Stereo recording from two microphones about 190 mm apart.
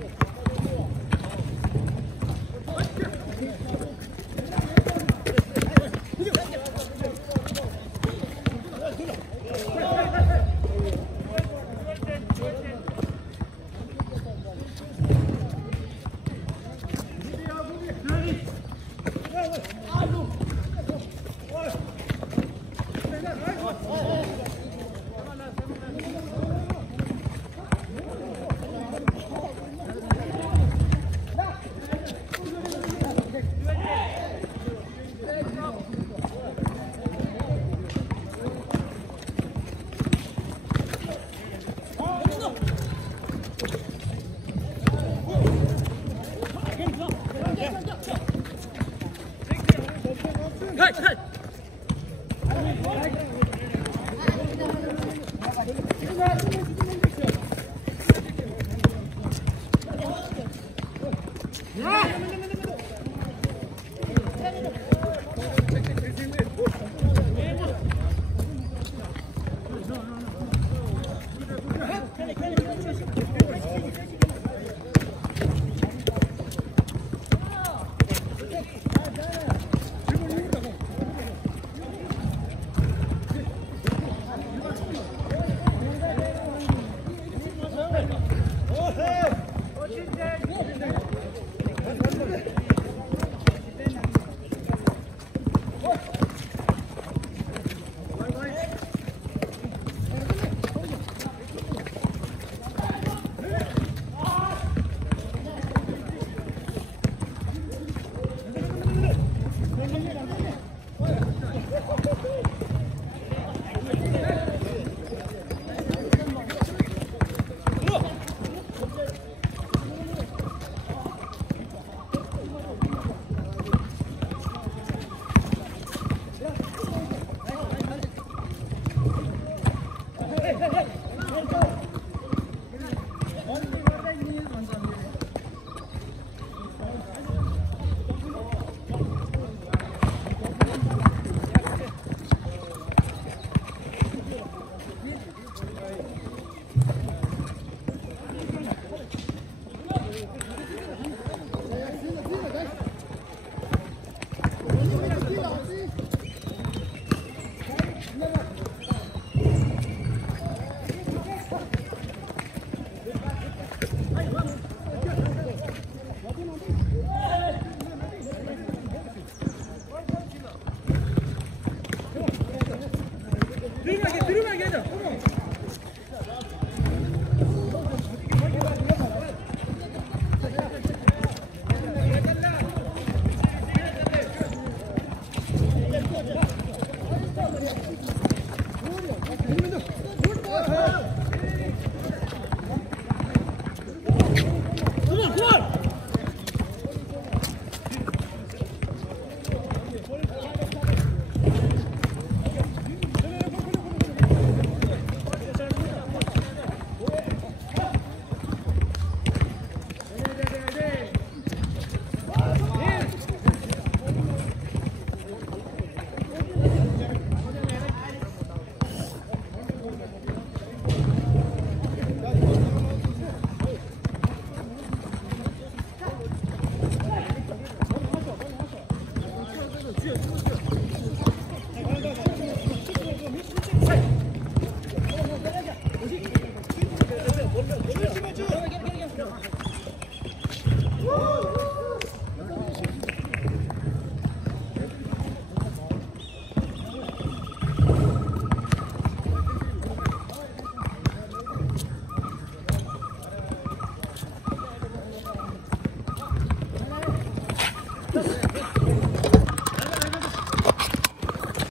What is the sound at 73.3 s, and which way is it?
Basketball bounce, 10° left (ahead or behind).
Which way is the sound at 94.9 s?
20° right (ahead or behind).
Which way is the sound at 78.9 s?
35° right (ahead or behind).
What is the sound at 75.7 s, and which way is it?
Clip-clop, 15° left (ahead or behind).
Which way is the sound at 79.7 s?
20° right (ahead or behind).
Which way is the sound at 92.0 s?
10° left (ahead or behind).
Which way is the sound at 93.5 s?
5° right (ahead or behind).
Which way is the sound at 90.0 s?
20° left (ahead or behind).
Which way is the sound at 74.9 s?
Centre (ahead or behind).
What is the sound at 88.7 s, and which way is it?
Run, centre (ahead or behind).